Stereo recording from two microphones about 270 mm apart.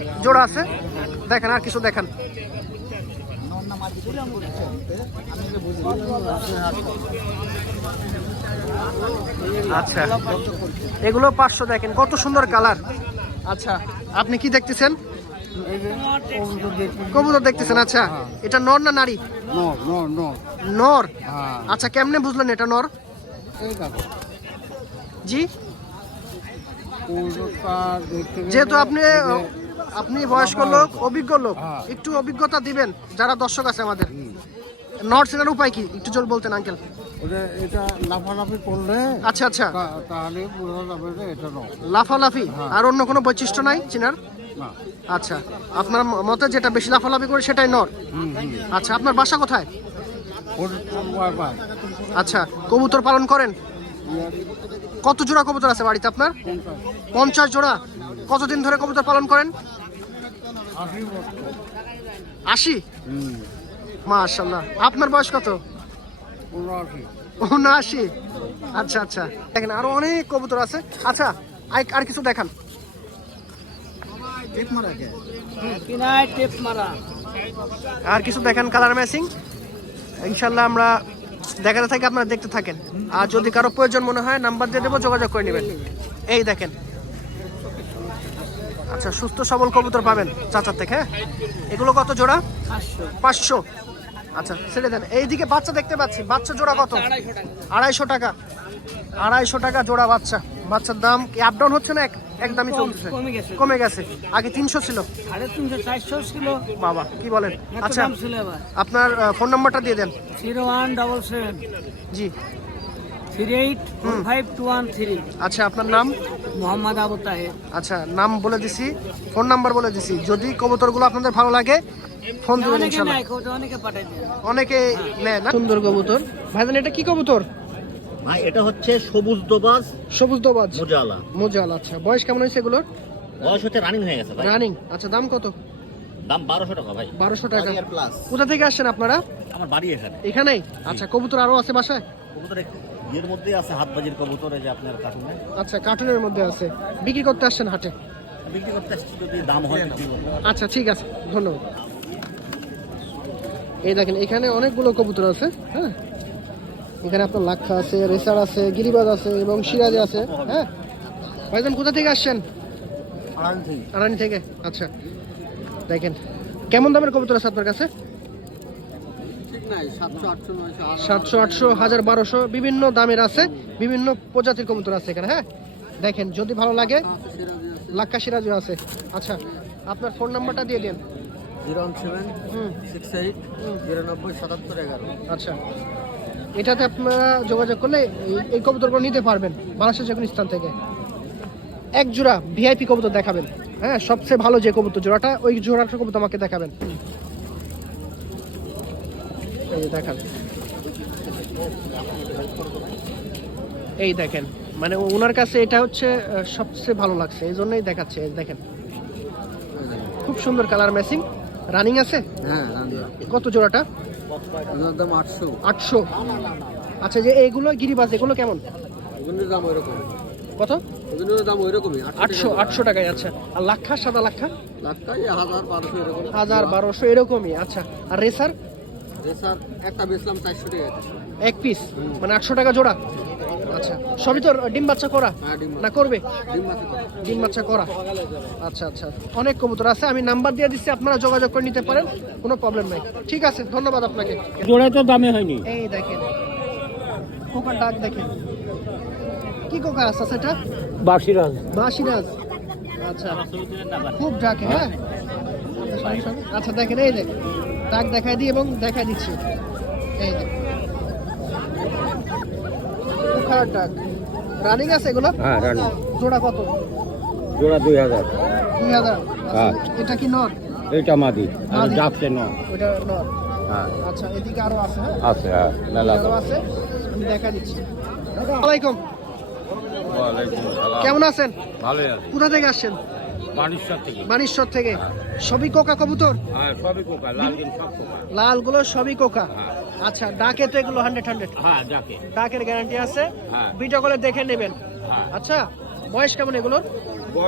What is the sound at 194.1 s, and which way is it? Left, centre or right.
Speech, right.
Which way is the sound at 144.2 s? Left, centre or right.
Left.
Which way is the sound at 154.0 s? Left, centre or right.
Centre.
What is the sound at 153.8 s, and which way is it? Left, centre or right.
Speech, centre.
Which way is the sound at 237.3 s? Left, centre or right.
Centre.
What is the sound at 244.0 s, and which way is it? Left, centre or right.
Speech, centre.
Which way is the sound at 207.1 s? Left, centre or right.
Right.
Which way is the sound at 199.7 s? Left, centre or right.
Centre.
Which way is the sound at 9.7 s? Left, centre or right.
Centre.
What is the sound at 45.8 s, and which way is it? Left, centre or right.
Speech, centre.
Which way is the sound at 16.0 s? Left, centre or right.
Right.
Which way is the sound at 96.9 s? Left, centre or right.
Right.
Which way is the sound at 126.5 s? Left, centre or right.
Centre.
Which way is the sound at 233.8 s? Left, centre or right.
Centre.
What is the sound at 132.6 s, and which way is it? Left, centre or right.
Speech, right.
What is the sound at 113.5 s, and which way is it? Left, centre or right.
Speech, centre.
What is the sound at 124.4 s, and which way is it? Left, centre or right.
Speech, centre.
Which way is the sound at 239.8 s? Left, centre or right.
Centre.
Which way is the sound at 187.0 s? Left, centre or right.
Right.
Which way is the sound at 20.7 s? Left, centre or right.
Centre.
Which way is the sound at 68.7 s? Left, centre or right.
Centre.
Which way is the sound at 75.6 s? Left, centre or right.
Right.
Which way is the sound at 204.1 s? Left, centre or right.
Centre.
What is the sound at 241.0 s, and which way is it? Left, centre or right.
Speech, right.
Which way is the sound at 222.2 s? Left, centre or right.
Centre.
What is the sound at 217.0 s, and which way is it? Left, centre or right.
Speech, centre.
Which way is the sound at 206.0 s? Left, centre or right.
Centre.